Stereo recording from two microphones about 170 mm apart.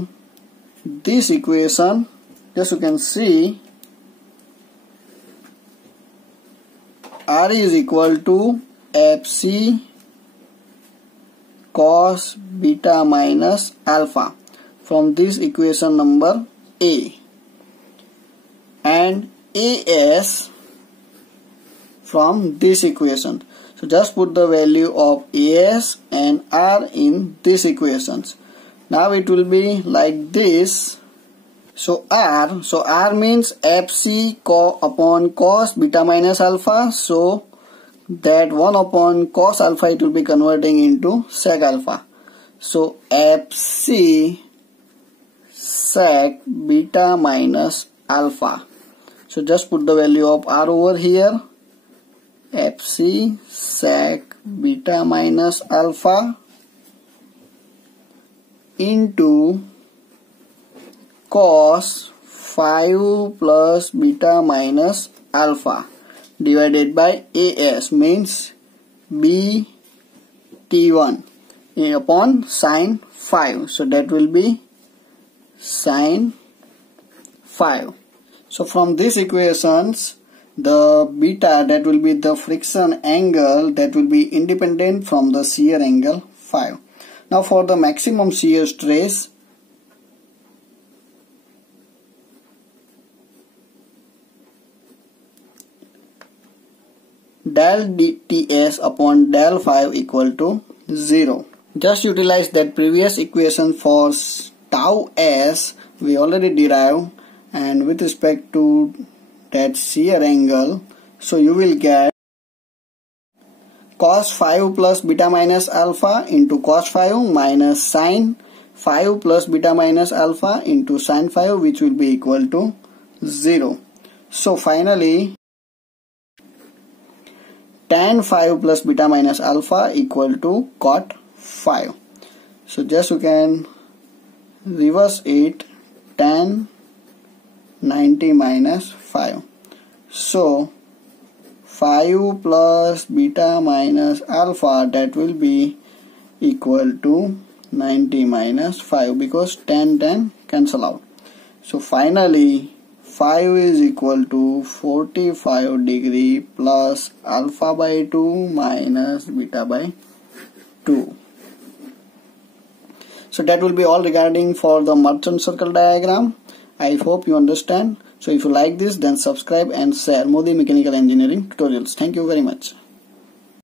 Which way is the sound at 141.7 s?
35° left (ahead or behind).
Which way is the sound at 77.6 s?
30° left (ahead or behind).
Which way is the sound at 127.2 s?
40° left (ahead or behind).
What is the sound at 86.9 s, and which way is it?
Speech, 45° left (ahead or behind).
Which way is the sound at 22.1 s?
40° left (ahead or behind).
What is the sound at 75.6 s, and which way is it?
Speech, 30° left (ahead or behind).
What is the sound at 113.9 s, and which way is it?
Speech, 40° left (ahead or behind).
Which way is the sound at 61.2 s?
30° left (ahead or behind).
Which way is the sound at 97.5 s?
30° left (ahead or behind).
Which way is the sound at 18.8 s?
35° left (ahead or behind).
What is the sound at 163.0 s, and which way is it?
Speech, 35° left (ahead or behind).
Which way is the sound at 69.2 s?
30° left (ahead or behind).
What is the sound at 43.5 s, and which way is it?
Speech, 40° left (ahead or behind).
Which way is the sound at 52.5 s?
30° left (ahead or behind).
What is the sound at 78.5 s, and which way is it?
Speech, 40° left (ahead or behind).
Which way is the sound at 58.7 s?
40° left (ahead or behind).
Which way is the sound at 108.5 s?
45° left (ahead or behind).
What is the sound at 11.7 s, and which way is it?
Speech, 35° left (ahead or behind).